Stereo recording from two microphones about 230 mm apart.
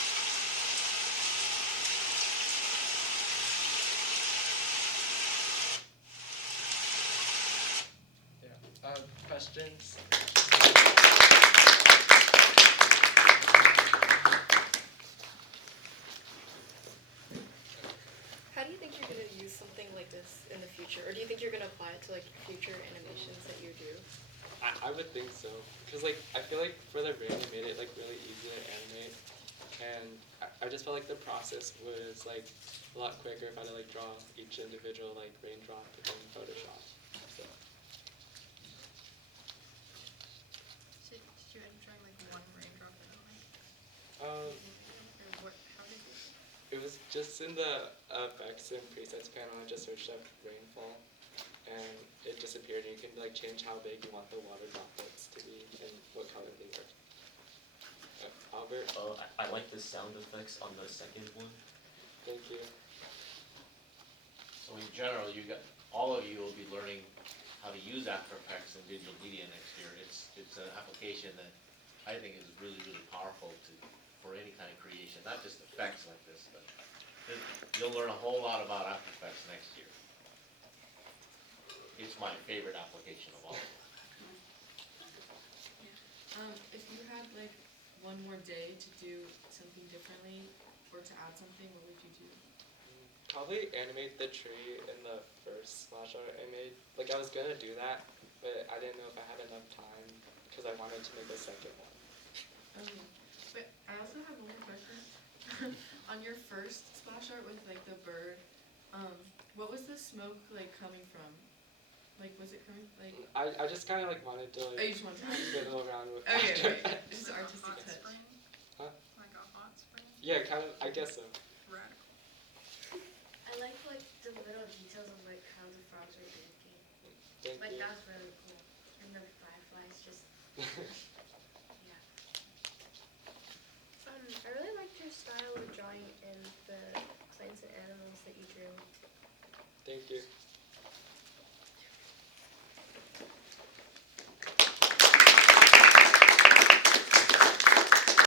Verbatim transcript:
Yeah. Uh, questions? How do you think you're going to use something like this in the future? Or do you think you're going to apply it to like future animations that you do? I, I would think so. Because like, I feel like for the brain, it made it like really easy to animate. And I, I just felt like the process was like a lot quicker if I had to like draw each individual like raindrop in Photoshop. So. So did you end up drawing like one raindrop in like? Um. Or what? How did you? It was just in the uh, effects and presets panel. I just searched up rainfall, and it just appeared. And you can like change how big you want the water droplets to be and what color they are. Uh, Albert? Oh, I, I like the sound effects on the second one. Thank you. So in general, you got all of you will be learning how to use After Effects and digital media next year. It's it's an application that I think is really really powerful to for any kind of creation, not just effects like this, but you'll learn a whole lot about After Effects next year. It's my favorite application of all. Yeah. Um, if you had like one more day to do something differently or to add something, what would you do? Probably animate the tree in the first splash art I made. Like I was gonna do that, but I didn't know if I had enough time because I wanted to make a second one. Okay. But I also have one more question. On your first splash art with like the bird, um, what was the smoke like coming from? Like was it coming like? I I just kind of like wanted to like. Oh, you just wanted to fiddle around with. Okay, okay. Just an artistic touch. Spring? Huh? Like a hot spring? Yeah, kind of. I guess so. Radical. I like like the little details of like how the frogs are blinking. Thank like you. That's really cool. And the fireflies just. I really liked your style of drawing in the plants and animals that you drew. Thank you.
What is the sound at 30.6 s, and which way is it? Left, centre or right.
Speech, right.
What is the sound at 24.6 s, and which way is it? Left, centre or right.
Speech, right.